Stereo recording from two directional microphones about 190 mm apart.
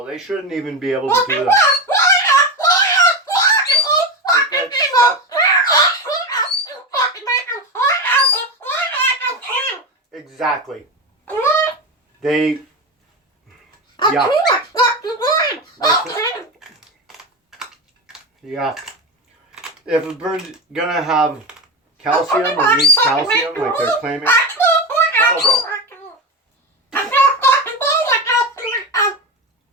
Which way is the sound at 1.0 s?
15° left (ahead or behind).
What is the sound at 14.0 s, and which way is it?
Dog, 25° left (ahead or behind).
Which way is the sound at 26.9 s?
10° left (ahead or behind).